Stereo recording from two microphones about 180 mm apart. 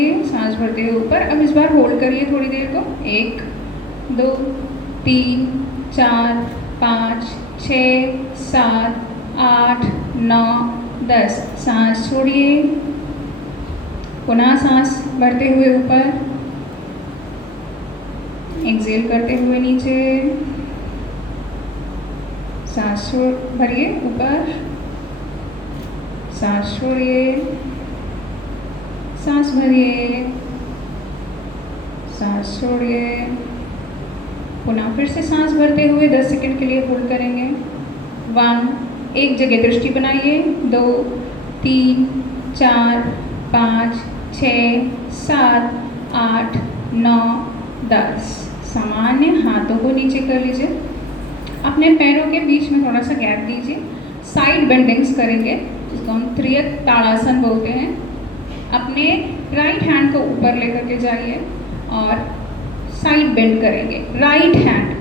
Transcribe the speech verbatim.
सांस भरते हुए ऊपर। अब इस बार होल्ड करिए थोड़ी देर को, एक दो तीन चार पाँच छः सात आठ नौ दस। सांस छोड़िए, पुनः सांस भरते हुए ऊपर, एक्सेल करते हुए नीचे, सांस छोड़ भरिए ऊपर, सांस छोड़िए, सांस भरिए, सांस छोड़िए, पुनः फिर से सांस भरते हुए दस सेकंड के लिए होल्ड करेंगे। वन, एक जगह दृष्टि बनाइए, दो तीन चार पाँच छः सात आठ नौ दस। सामान्य हाथों को नीचे कर लीजिए, अपने पैरों के बीच में थोड़ा सा गैप दीजिए। साइड बेंडिंग्स करेंगे जिसको हम त्रियक ताड़ासन बोलते हैं। अपने राइट हैंड को ऊपर लेकर के जाइए और साइड बेंड करेंगे। Right hand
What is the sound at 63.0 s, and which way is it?
A woman's voice, 65° left (ahead or behind).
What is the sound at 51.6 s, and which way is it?
A woman's voice, 70° left (ahead or behind).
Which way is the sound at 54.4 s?
65° left (ahead or behind).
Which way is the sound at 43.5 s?
65° left (ahead or behind).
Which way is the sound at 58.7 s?
65° left (ahead or behind).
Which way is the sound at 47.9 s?
65° left (ahead or behind).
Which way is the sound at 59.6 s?
70° left (ahead or behind).